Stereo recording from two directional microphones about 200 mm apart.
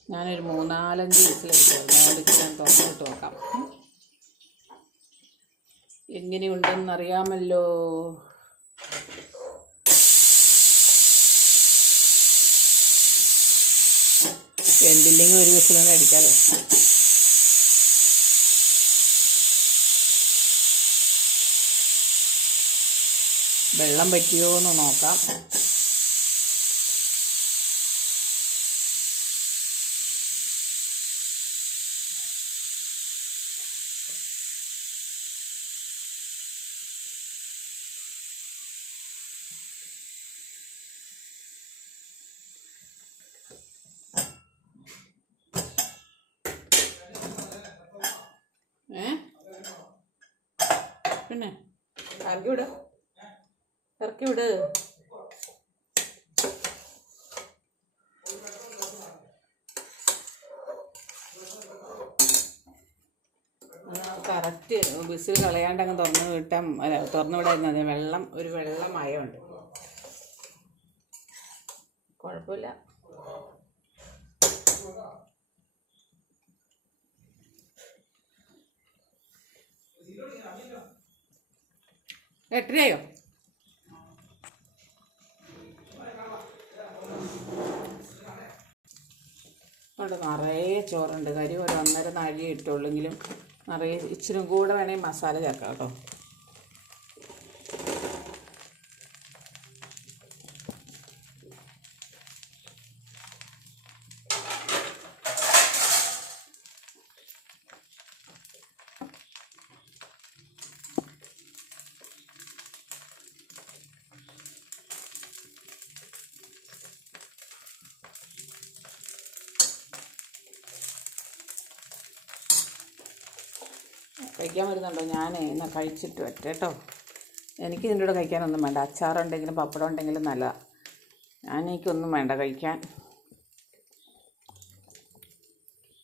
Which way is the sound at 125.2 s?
10° left (ahead or behind).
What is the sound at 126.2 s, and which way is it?
Speech, centre (ahead or behind).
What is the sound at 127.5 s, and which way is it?
Speech, 10° left (ahead or behind).